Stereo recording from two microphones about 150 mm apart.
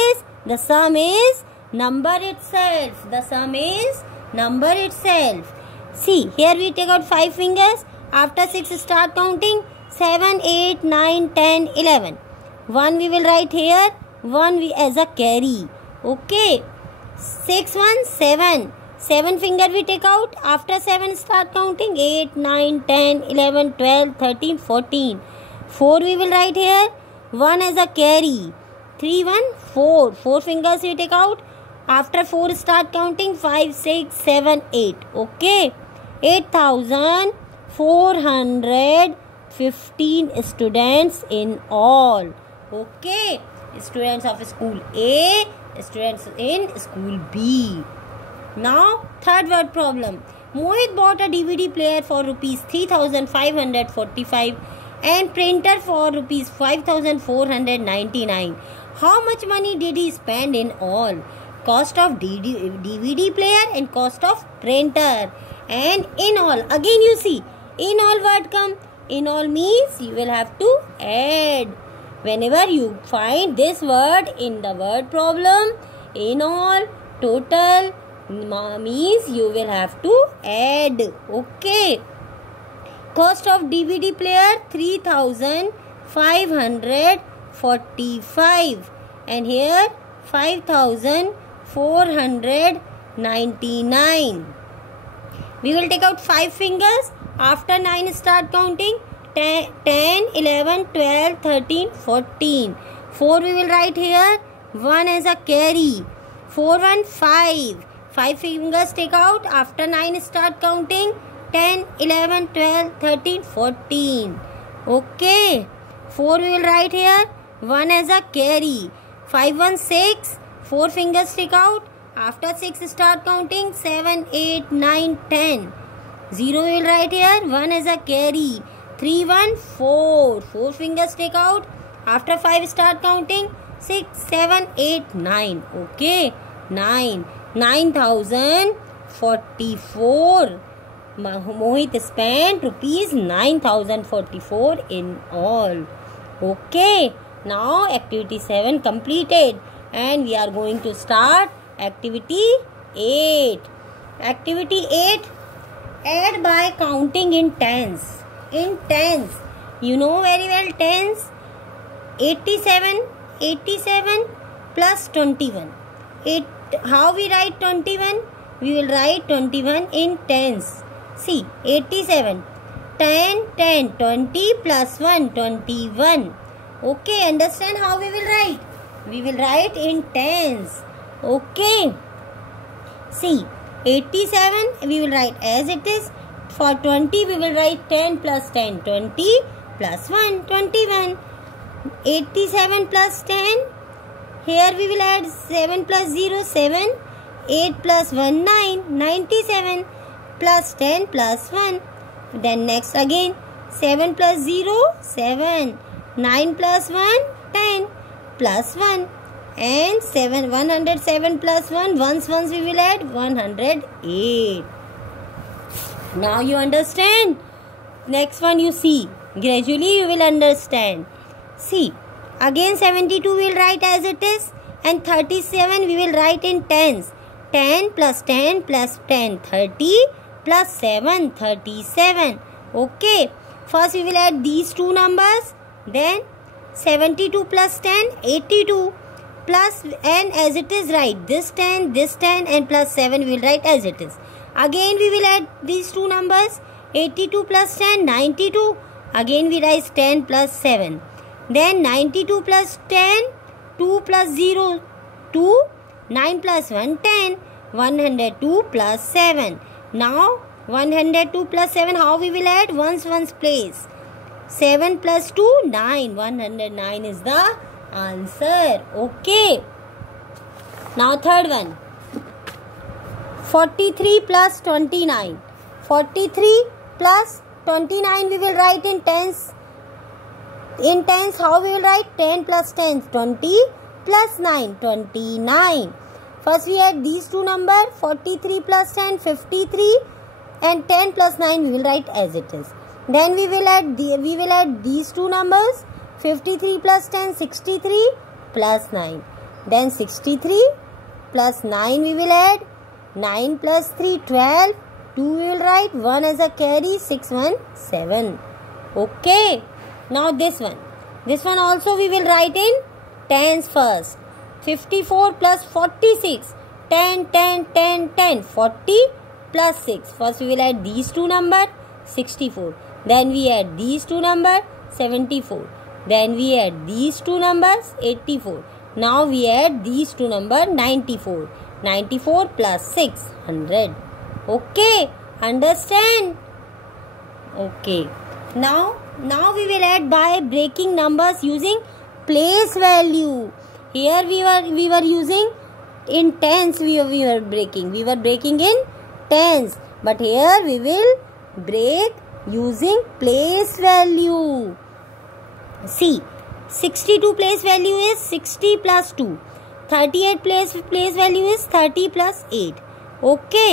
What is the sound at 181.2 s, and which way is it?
A child's voice, 35° left (ahead or behind).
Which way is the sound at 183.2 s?
45° left (ahead or behind).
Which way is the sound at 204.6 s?
45° left (ahead or behind).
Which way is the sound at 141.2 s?
50° left (ahead or behind).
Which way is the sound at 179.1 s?
55° left (ahead or behind).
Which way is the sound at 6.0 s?
40° left (ahead or behind).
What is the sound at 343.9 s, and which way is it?
A woman's voice, 35° left (ahead or behind).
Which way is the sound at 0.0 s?
40° left (ahead or behind).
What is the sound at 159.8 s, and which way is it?
A woman's voice, 45° left (ahead or behind).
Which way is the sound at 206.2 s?
45° left (ahead or behind).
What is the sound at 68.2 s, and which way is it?
A woman's voice, 45° left (ahead or behind).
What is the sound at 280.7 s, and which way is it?
A woman's voice, 25° left (ahead or behind).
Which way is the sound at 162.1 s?
55° left (ahead or behind).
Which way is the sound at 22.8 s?
40° left (ahead or behind).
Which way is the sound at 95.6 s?
55° left (ahead or behind).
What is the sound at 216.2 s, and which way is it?
A woman's voice, 65° left (ahead or behind).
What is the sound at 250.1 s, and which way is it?
A woman's voice, 55° left (ahead or behind).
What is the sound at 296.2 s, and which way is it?
A child's voice, 25° left (ahead or behind).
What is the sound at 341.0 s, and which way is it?
A woman's voice, 40° left (ahead or behind).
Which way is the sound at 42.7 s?
60° left (ahead or behind).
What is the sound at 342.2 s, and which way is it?
A woman's voice, 25° left (ahead or behind).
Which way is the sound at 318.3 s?
35° left (ahead or behind).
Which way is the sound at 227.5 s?
55° left (ahead or behind).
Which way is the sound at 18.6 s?
35° left (ahead or behind).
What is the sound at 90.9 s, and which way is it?
A woman's voice, 55° left (ahead or behind).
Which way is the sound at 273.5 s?
30° left (ahead or behind).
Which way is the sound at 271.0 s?
40° left (ahead or behind).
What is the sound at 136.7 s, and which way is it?
A woman's voice, 65° left (ahead or behind).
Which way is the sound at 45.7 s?
55° left (ahead or behind).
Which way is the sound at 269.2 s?
35° left (ahead or behind).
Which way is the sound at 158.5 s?
60° left (ahead or behind).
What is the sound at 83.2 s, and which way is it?
A woman's voice, 50° left (ahead or behind).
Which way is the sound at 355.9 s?
50° left (ahead or behind).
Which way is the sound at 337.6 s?
45° left (ahead or behind).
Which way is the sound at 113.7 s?
65° left (ahead or behind).